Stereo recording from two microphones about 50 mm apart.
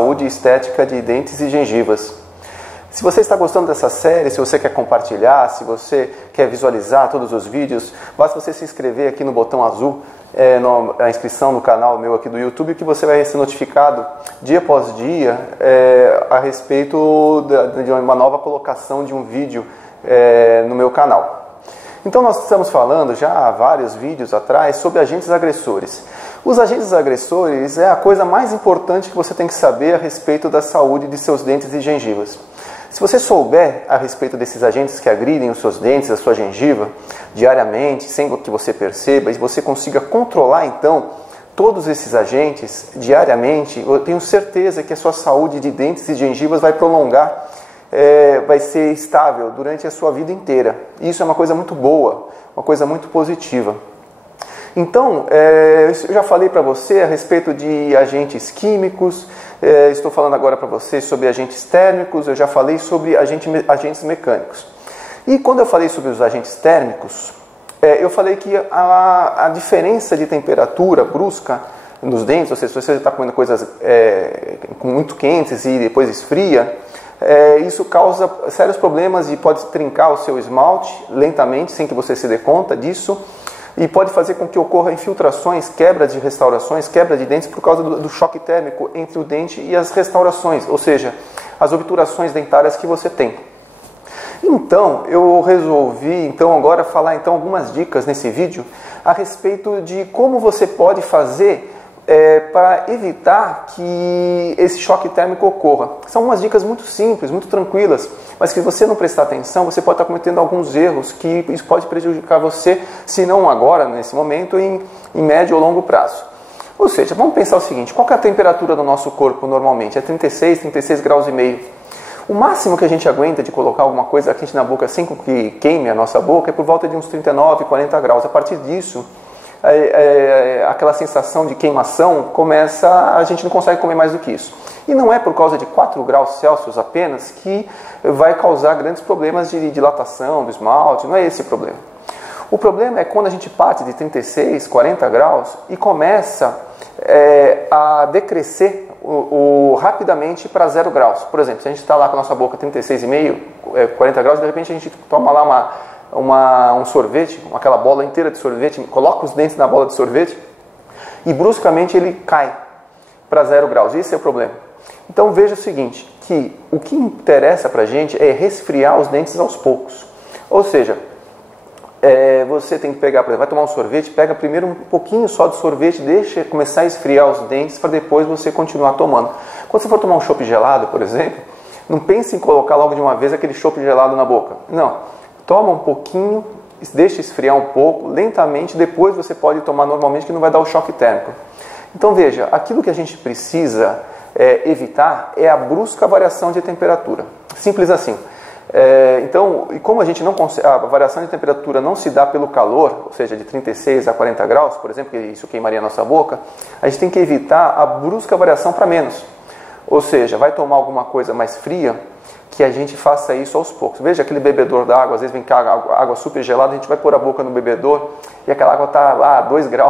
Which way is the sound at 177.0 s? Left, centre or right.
Left.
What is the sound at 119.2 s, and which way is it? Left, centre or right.
Speech, centre.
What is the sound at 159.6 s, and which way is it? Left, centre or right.
Speech, left.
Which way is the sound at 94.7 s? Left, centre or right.
Centre.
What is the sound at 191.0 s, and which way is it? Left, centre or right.
A man's voice, left.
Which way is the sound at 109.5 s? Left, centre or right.
Left.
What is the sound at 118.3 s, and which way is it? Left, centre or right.
Speech, left.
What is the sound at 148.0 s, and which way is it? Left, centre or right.
A woman's voice, centre.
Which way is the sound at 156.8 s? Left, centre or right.
Centre.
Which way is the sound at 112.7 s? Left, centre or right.
Left.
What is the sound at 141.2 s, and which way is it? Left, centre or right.
A woman's voice, centre.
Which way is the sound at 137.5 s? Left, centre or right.
Left.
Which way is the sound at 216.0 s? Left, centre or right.
Centre.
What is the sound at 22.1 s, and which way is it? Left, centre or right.
Speech, centre.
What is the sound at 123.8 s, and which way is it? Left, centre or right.
Speech, left.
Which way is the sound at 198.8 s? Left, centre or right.
Left.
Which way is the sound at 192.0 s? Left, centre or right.
Centre.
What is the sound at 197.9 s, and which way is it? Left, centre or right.
Speech, centre.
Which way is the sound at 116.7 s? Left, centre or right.
Centre.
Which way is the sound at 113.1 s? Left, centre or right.
Centre.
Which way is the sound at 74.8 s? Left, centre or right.
Left.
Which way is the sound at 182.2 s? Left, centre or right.
Centre.